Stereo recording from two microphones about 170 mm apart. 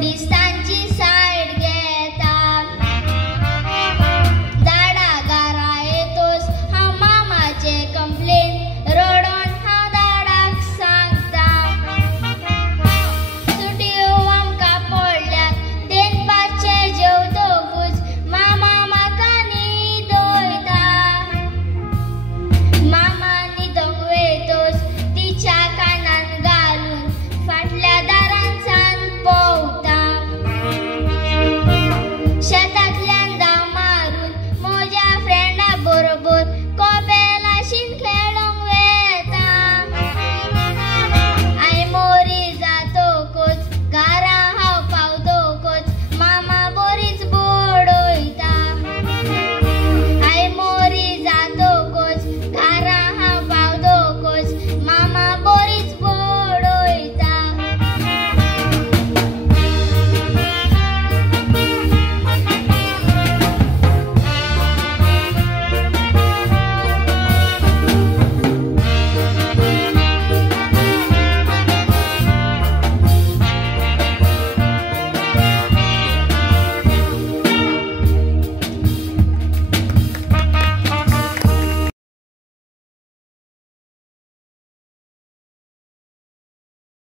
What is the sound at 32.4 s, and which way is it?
Music, 45° right (ahead or behind).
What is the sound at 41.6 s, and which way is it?
Music, 45° right (ahead or behind).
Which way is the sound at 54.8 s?
45° right (ahead or behind).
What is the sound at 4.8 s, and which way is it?
Music, 45° right (ahead or behind).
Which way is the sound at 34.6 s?
45° right (ahead or behind).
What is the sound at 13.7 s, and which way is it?
Music, 45° right (ahead or behind).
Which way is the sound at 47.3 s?
45° right (ahead or behind).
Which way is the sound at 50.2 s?
45° right (ahead or behind).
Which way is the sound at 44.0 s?
45° right (ahead or behind).